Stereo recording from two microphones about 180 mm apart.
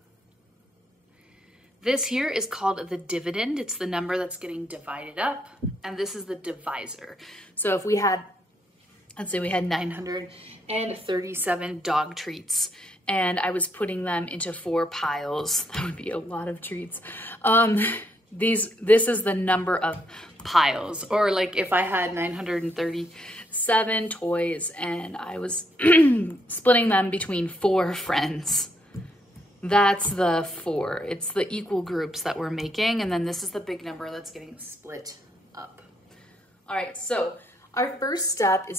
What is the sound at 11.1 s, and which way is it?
A woman's voice, 15° right (ahead or behind).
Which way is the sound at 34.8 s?
15° right (ahead or behind).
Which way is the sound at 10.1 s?
30° right (ahead or behind).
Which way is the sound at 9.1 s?
10° left (ahead or behind).